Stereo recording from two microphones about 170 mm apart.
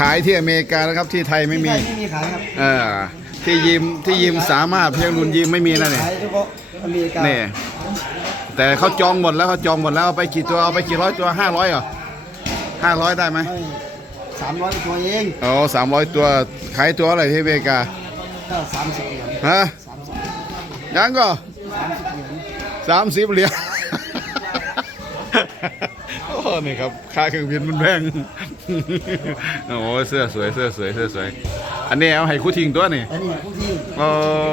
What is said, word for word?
ขายที่อเมริกานะครับที่ไทยไม่มีไม่มีขายครับเออที่ยิมที่ยิมสามารถเพียงรุ่นยิมไม่มีนะเนี่ยเฉพาะอเมริกาเนี่ยแต่เขาจองหมดแล้วเขาจองหมดแล้วเอาไปกี่ตัวเอาไปกี่ร้อยตัวห้าร้อยเหรอห้าร้อยได้ไหมสามร้อยตัวเองอ๋อสามร้อยตัวขายตัวอะไรที่อเมริกาก็สามสิบเหรียญฮะยังก็สามสิบเหรียญโอ้นี่ครับค่าเครื่องบินมันแพงโอ้เสื้อสวยเสื้อสวยเสื้อสวยอันนี้เอาให้คู่ทิ้งตัวนี่อันนี้คู่ทิ้ง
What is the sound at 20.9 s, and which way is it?
Speech, 30° right (ahead or behind).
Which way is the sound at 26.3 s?
10° right (ahead or behind).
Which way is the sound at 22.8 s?
45° right (ahead or behind).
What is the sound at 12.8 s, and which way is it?
Speech, 15° right (ahead or behind).